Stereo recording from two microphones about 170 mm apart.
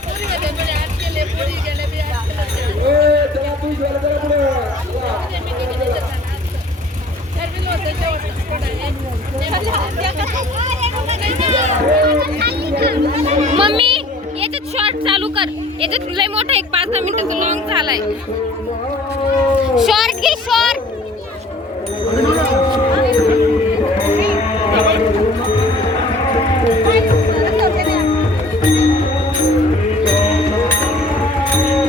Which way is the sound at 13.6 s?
30° right (ahead or behind).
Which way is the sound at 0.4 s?
70° right (ahead or behind).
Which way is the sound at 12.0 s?
70° right (ahead or behind).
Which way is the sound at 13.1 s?
40° right (ahead or behind).